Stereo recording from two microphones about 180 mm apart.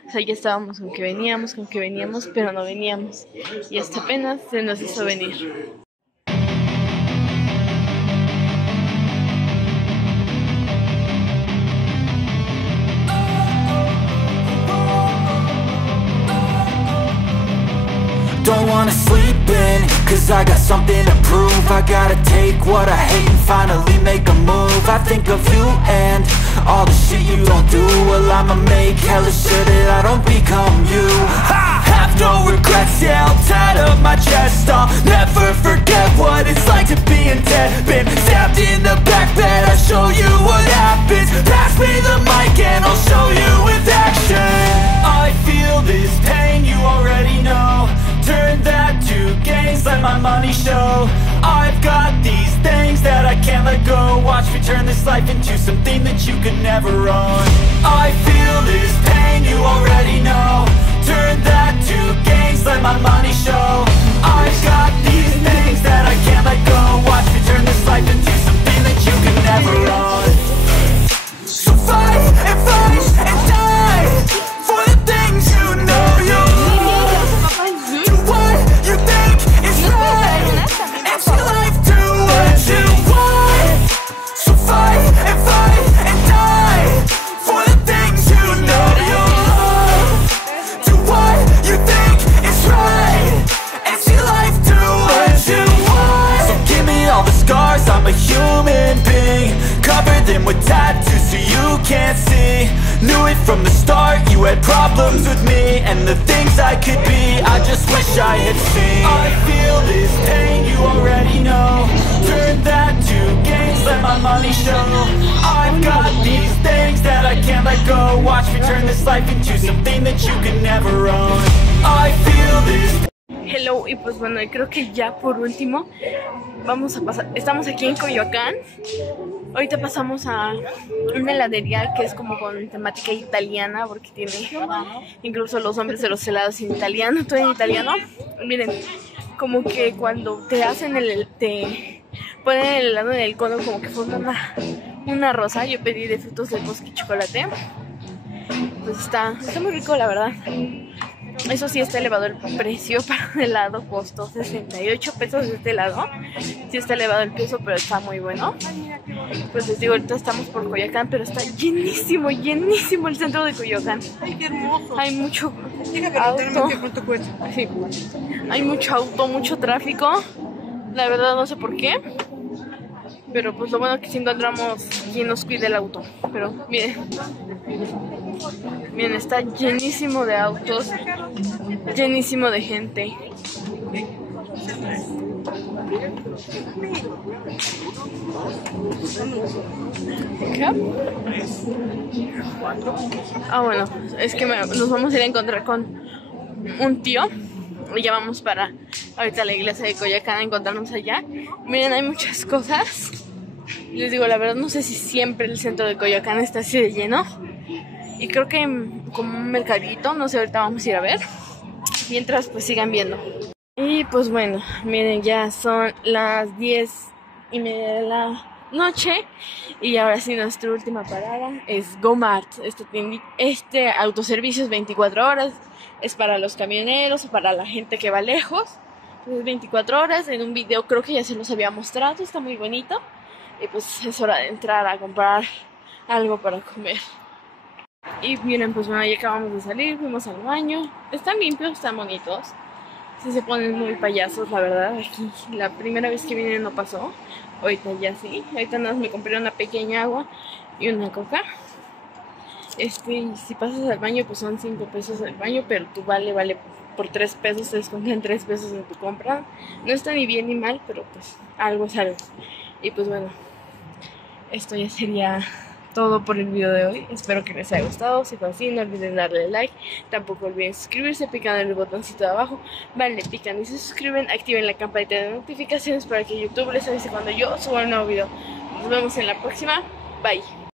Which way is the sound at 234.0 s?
30° right (ahead or behind).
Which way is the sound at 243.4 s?
5° right (ahead or behind).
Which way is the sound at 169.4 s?
5° right (ahead or behind).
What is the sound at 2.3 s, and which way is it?
A woman's voice, 5° right (ahead or behind).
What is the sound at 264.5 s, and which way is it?
Speech, 10° right (ahead or behind).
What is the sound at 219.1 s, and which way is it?
Speech, 10° right (ahead or behind).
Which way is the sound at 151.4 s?
5° right (ahead or behind).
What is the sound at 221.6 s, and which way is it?
Speech, 25° right (ahead or behind).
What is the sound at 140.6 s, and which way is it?
Speech, centre (ahead or behind).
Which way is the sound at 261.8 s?
10° right (ahead or behind).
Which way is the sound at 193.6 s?
10° left (ahead or behind).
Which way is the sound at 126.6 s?
5° right (ahead or behind).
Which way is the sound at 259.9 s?
10° right (ahead or behind).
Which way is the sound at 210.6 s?
15° right (ahead or behind).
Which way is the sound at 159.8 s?
5° right (ahead or behind).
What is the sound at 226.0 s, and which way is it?
Speech, 40° right (ahead or behind).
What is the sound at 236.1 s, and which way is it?
Speech, 25° right (ahead or behind).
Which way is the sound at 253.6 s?
Centre (ahead or behind).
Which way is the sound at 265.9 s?
15° right (ahead or behind).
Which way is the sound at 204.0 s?
25° right (ahead or behind).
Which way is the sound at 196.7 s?
5° right (ahead or behind).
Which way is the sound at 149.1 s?
Centre (ahead or behind).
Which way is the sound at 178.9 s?
5° right (ahead or behind).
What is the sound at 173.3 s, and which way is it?
Speech, 15° right (ahead or behind).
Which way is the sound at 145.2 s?
Centre (ahead or behind).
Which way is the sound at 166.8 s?
65° right (ahead or behind).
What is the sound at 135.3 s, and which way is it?
A woman's voice, 5° right (ahead or behind).